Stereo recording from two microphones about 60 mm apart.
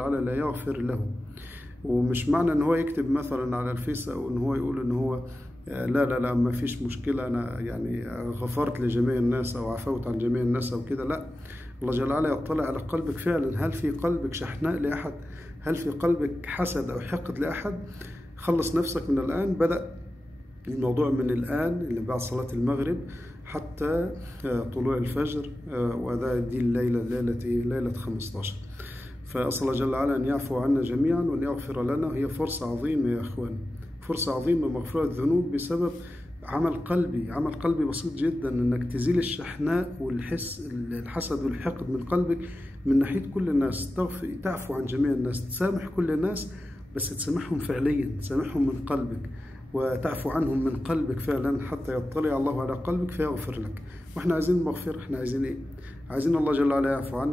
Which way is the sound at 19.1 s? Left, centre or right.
Right.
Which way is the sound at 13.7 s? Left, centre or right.
Right.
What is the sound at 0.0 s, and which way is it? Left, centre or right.
A man's voice, right.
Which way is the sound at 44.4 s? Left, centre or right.
Right.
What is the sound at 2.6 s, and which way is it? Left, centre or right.
Speech, right.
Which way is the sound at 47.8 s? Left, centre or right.
Right.